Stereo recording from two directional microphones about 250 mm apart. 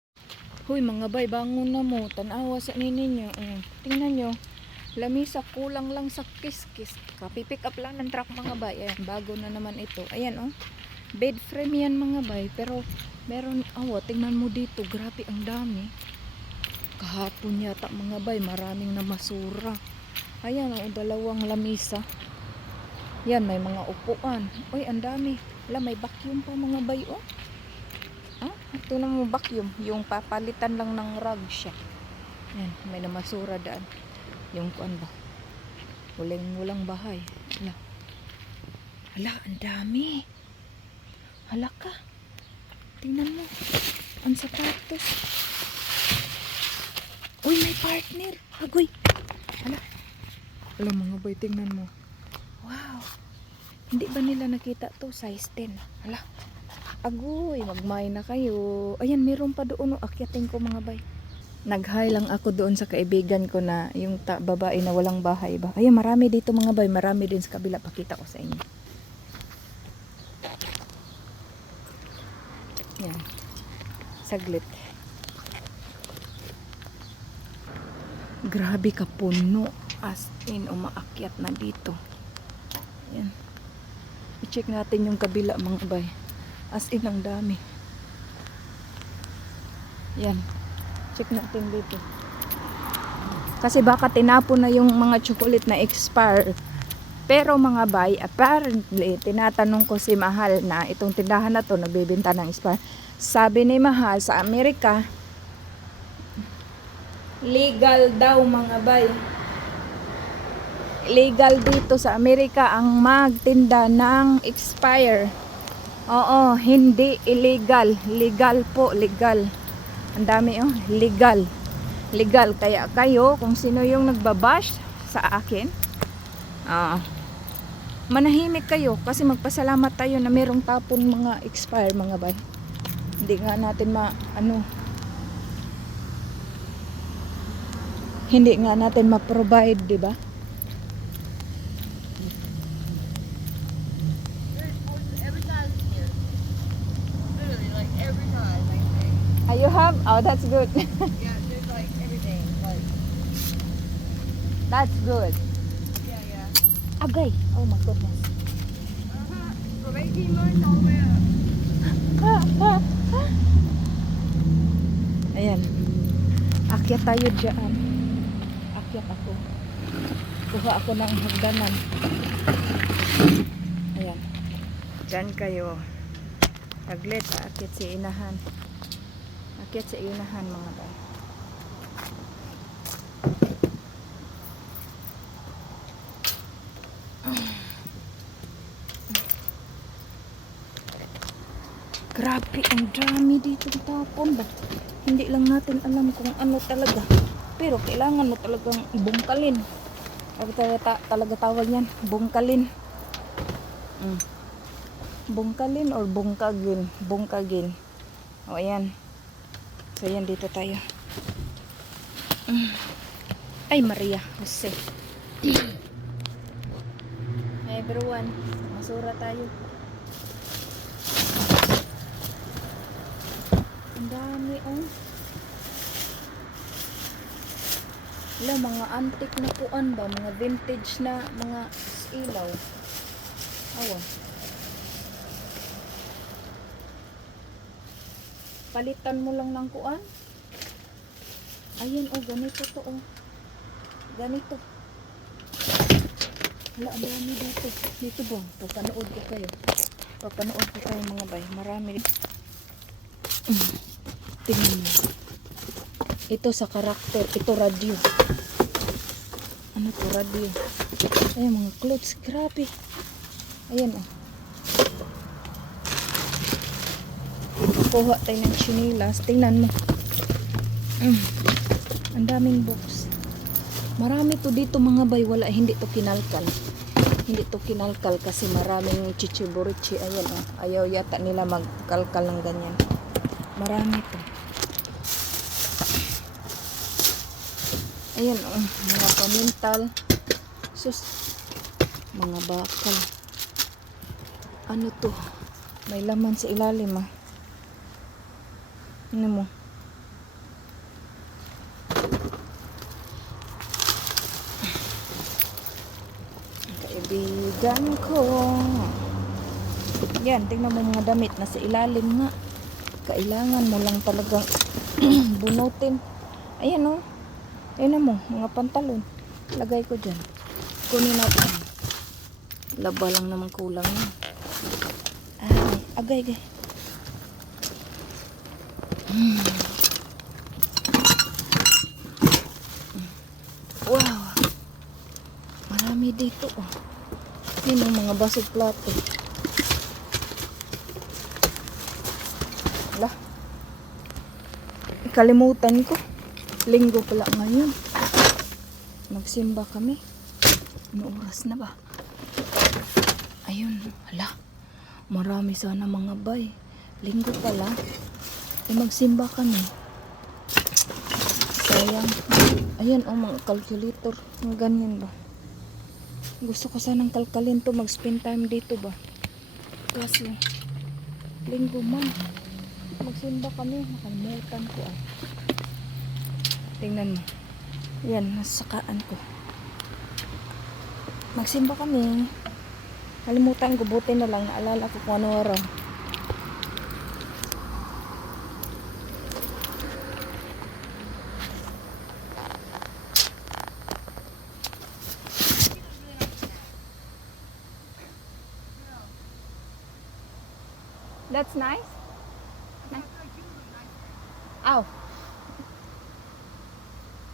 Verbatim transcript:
Hoy mga bay, bangon na mo. Tanawa sa ninyo. Mm. Tingnan nyo. Lamisa, kulang lang sa kiss-kiss. Kapipick up lang ng truck mga bay. Ayan, bago na naman ito. Ayan oh. Bed frame yan mga bay. Pero meron, oh, tingnan mo dito. Grabe ang dami. Kahapon yata mga bay. Maraming namasura. Ayan oh, dalawang lamisa. Yan, may mga upuan. Uy, ang dami. Wala, may vacuum pa mga bay oh. Ah, ito na mo vacuum. Yung papalitan lang ng rug siya. Yan, may namasura daan. Yung kuan ba? Walang-walang bahay. Hala. Hala, ang dami. Hala ka. Tingnan mo. Ang sapatos. Uy, may partner. Agoy. Hala. Hala mga boy, tingnan mo. Wow. Hindi ba nila nakita to? Size ten. Hala. Agoy, magmay na kayo. Ayan, meron pa doon. Akyatin ko mga bay. Nag-hi lang ako doon sa kaibigan ko na yung ta babae na walang bahay ba. Ayan, marami dito mga bay. Marami din sa kabila. Pakita ko sa inyo. Yan. Saglit. Grabe ka puno. As in, umaakyat na dito. Yan. I-check natin yung kabila mga bay. As in, ang dami. Yan. Check natin dito. Kasi baka tinapon na yung mga chocolate na expire. Pero mga bay, apparently, tinatanong ko si Mahal na itong tindahan na to, nagbibenta ng expire. Sabi ni Mahal, sa Amerika, legal daw mga bay. Legal dito sa Amerika ang magtinda ng expire. Oo, hindi illegal. Legal po, legal. Ang dami oh, legal. Legal. Kaya kayo, kung sino yung nagbabash sa akin, ah, manahimik kayo. Kasi magpasalamat tayo na merong tapon mga expire mga bay. Hindi nga natin ma, ano, hindi nga natin ma-provide, di ba? You have? Oh, that's good. Yeah, there's like everything. Like that's good. Yeah, yeah. Agay. Oh my goodness. Uh-huh. From eighteen months all the way up. Ayan. Akyat tayo dyan. Akyat ako. Kuha ako ng hagdanan. Ayan. Dyan kayo. Saglit, akyat si inahan. Akyat sa inahan mga bay. Grabe, ang dami dito tapon ba? Hindi lang natin alam kung ano talaga. Pero kailangan mo talagang ibungkalin. Ano talaga, talaga tawag yan? Bungkalin. Mm. Bungkalin or bungkagin? Bungkagin. O ayan. So yan, dito tayo. Ay, Maria Jose. Hey everyone, masura tayo. Ang dami oh. Wala, mga antique na puan ba? Mga vintage na mga ilaw. Awa. Palitan mo lang ng kuan. Ayan oh, ganito to oh. Ganito. Wala, ang dami dito. Dito ba? Papanood ko kayo. Papanood ko kayo mga bay. Marami. Mm. Tingnan mo. Ito sa karakter. Ito radio. Ano to? Radio. Ayan mga clothes. Grabe. Ayan oh. Kuha tayo ng chinilas. Tingnan mo. Mm. Ang daming box. Marami to dito mga bay. Wala, hindi to kinalkal. Hindi to kinalkal kasi maraming chichiburichi. Ayan oh. Ayaw yata nila magkalkal ng ganyan. Marami to. Ayan oh. Mga pamintal. Sus. Mga bakal. Ano to? May laman sa ilalim ah. Ano mo? Kaibigan ko. Yan, tingnan mo mga damit na sa ilalim nga. Kailangan mo lang talagang bunutin. Ayan o. Ayan mo, mga pantalon. Lagay ko dyan. Kunin natin. Laba lang naman kulang na. Ay, agay, agay. Hmm. Wow. Marami dito oh. Yun ang mga basog plato. Wala. Kalimutan ko. Linggo pala ngayon. Magsimba kami. Ano oras na ba? Ayun. Hala. Marami sana mga bay. Linggo pala. E magsimba kami. Sayang. Ayan oh, mga calculator. Mga ganyan ba? Gusto ko sanang kalkalin to. Mag spend time dito ba? Kasi linggo man. Magsimba kami. Nakalimutan ko ah. Tingnan mo. Yan, nasakaan ko. Magsimba kami. Kalimutan ko. Buti na lang. Naalala ko kung ano araw. That's nice. Nice. Ow.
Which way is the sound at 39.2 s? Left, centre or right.
Left.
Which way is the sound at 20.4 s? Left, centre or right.
Centre.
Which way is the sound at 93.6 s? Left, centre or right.
Centre.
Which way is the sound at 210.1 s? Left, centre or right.
Centre.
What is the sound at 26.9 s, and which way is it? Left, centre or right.
Speech, centre.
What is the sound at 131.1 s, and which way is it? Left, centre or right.
A woman's voice, right.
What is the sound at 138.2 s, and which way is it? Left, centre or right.
A woman's voice, right.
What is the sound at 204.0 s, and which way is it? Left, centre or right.
Speech, centre.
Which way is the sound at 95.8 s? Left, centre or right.
Centre.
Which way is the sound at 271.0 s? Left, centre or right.
Right.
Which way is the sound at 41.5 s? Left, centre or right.
Left.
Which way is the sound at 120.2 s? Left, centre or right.
Centre.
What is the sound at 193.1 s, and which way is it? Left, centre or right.
Speech, centre.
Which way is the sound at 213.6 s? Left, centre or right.
Centre.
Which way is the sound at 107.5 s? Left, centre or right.
Right.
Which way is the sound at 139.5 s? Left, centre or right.
Right.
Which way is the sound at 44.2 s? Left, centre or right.
Left.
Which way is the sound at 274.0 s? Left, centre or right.
Centre.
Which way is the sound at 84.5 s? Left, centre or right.
Centre.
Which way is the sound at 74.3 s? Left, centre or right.
Centre.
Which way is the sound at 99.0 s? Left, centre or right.
Centre.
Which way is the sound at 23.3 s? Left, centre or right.
Centre.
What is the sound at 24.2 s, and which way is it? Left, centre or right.
Speech, centre.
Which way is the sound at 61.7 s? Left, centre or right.
Centre.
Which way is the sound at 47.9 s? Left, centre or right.
Left.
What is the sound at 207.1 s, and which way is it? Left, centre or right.
A woman's voice, centre.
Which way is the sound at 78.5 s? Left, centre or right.
Centre.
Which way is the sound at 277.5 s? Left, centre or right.
Right.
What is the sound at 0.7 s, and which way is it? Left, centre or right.
Speech, centre.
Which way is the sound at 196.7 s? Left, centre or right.
Right.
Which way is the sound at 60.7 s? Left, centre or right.
Centre.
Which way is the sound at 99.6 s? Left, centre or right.
Centre.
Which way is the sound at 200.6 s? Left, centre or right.
Centre.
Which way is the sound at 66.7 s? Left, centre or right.
Left.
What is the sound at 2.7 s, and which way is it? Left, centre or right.
Speech, centre.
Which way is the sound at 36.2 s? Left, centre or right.
Centre.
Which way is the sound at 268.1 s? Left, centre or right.
Right.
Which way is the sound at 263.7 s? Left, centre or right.
Centre.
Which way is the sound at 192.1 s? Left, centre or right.
Centre.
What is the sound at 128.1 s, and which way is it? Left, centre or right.
Speech, centre.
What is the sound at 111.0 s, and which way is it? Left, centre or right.
Speech, right.